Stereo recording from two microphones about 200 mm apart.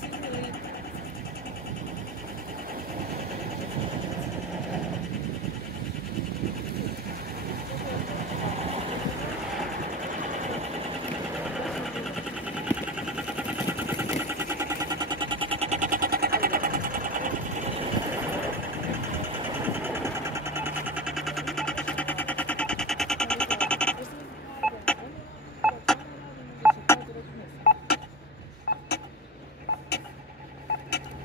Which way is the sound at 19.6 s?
10° right (ahead or behind).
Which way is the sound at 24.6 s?
Centre (ahead or behind).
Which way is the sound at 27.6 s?
55° left (ahead or behind).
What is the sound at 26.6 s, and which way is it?
Telephone dialing, 10° right (ahead or behind).